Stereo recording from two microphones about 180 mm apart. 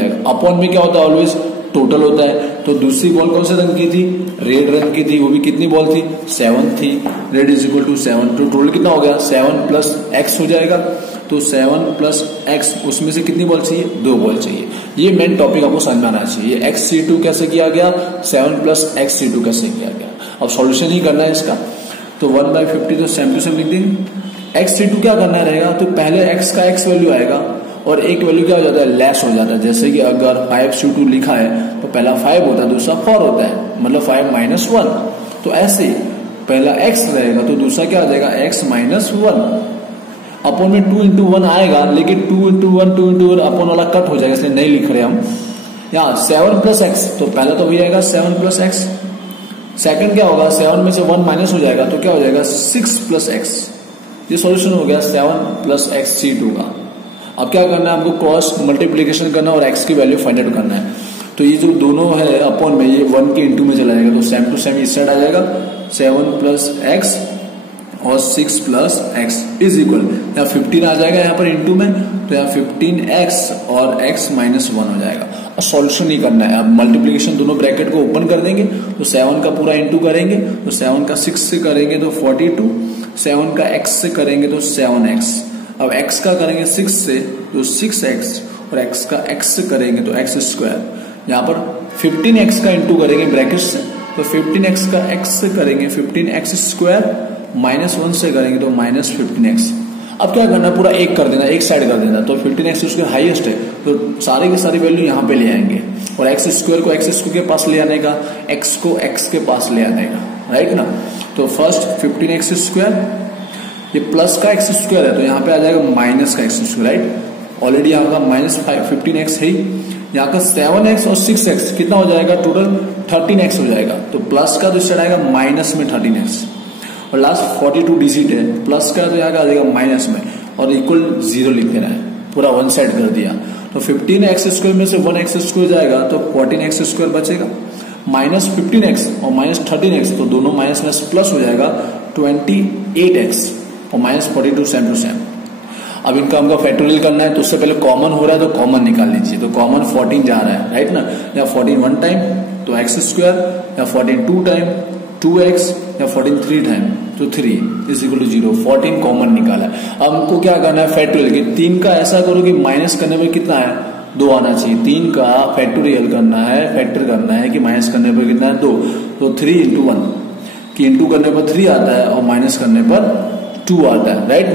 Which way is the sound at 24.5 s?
45° right (ahead or behind).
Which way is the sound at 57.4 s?
35° right (ahead or behind).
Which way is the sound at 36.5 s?
45° right (ahead or behind).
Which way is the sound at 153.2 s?
55° right (ahead or behind).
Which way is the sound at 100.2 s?
40° right (ahead or behind).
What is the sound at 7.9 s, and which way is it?
A man's voice, 50° right (ahead or behind).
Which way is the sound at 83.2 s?
55° right (ahead or behind).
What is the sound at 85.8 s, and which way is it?
A man's voice, 50° right (ahead or behind).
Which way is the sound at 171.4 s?
50° right (ahead or behind).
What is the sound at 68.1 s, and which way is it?
A man's voice, 55° right (ahead or behind).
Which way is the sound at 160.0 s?
45° right (ahead or behind).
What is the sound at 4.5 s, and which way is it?
Speech, 40° right (ahead or behind).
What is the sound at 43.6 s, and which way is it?
A man's voice, 40° right (ahead or behind).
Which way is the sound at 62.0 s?
45° right (ahead or behind).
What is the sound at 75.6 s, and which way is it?
A man's voice, 40° right (ahead or behind).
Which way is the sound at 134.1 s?
50° right (ahead or behind).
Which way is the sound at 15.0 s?
35° right (ahead or behind).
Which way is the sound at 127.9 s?
45° right (ahead or behind).